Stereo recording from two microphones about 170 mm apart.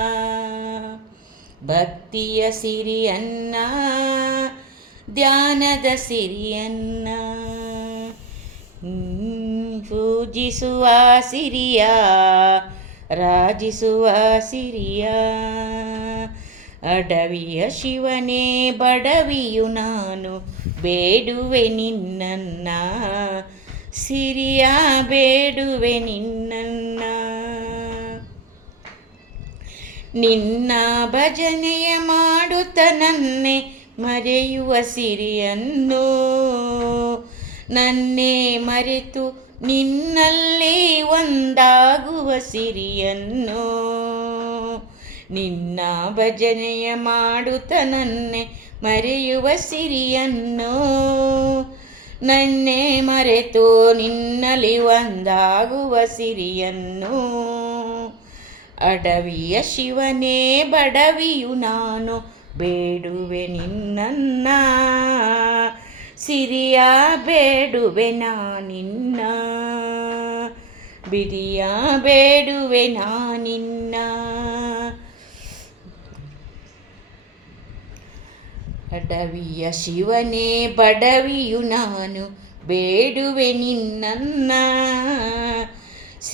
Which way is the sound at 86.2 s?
55° right (ahead or behind).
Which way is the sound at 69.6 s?
45° right (ahead or behind).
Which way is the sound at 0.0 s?
55° right (ahead or behind).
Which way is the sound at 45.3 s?
55° right (ahead or behind).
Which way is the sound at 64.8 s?
35° right (ahead or behind).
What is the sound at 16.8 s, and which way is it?
Speech, 45° right (ahead or behind).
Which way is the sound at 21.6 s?
45° right (ahead or behind).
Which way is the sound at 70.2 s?
30° right (ahead or behind).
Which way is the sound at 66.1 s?
45° right (ahead or behind).